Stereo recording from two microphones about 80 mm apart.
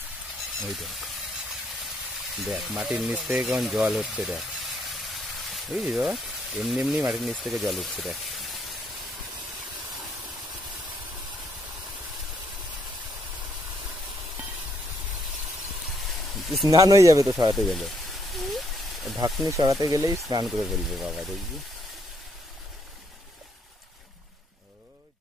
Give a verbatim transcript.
ওই দেখ দেখ মাটির নিচ থেকে কেমন জল হচ্ছে দেখ, বুঝলি বাবা, এমনি এমনি মাটির নিচ থেকে জল উঠছে দেখ। স্নান হয়ে যাবে তো সরাতে গেলে, ঢাকনি সরাতে গেলেই স্নান করে ফেলবে বাবা, দেখবি।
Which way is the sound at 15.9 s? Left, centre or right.
Centre.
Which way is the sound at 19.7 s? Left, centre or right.
Right.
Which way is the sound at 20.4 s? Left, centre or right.
Centre.